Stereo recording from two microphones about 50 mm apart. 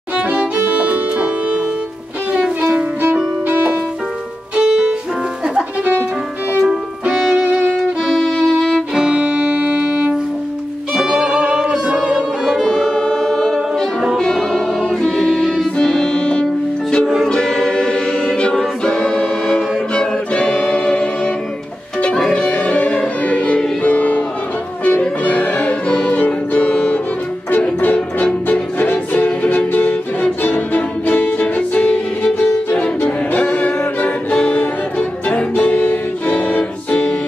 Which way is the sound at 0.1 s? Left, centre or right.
Right.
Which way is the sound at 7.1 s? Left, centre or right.
Centre.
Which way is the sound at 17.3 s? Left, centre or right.
Centre.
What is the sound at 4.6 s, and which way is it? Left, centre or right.
Music, centre.